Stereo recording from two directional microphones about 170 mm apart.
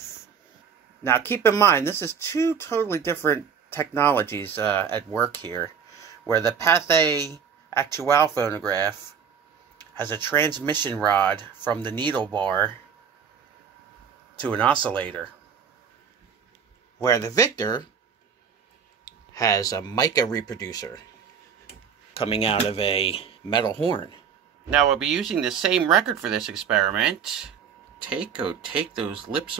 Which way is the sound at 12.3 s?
25° right (ahead or behind).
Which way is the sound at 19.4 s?
20° left (ahead or behind).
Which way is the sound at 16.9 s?
20° left (ahead or behind).